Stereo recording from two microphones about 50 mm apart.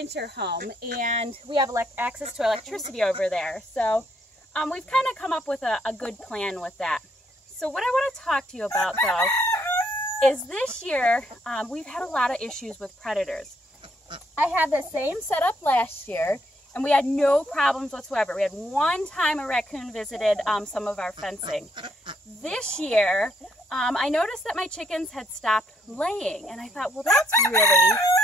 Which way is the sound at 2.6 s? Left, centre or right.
Centre.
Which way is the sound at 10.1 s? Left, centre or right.
Centre.